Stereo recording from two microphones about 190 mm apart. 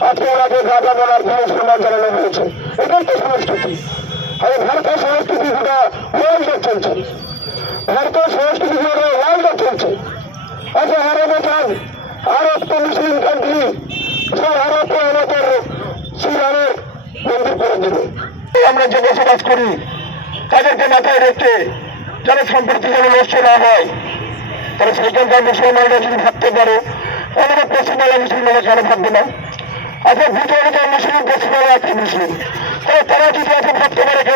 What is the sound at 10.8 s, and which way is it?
Speech, 35° left (ahead or behind).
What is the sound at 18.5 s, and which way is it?
Speech, 60° left (ahead or behind).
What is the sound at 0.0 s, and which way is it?
Speech, 35° left (ahead or behind).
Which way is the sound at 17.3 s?
35° left (ahead or behind).